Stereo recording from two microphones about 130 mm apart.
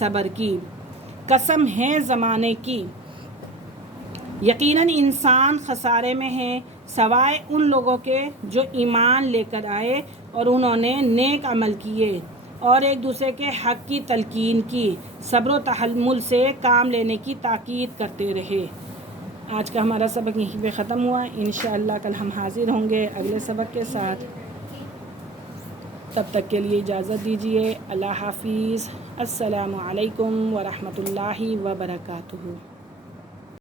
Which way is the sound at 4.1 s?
60° right (ahead or behind).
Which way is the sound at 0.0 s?
55° right (ahead or behind).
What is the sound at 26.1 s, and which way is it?
Speech, 60° right (ahead or behind).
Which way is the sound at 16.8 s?
55° right (ahead or behind).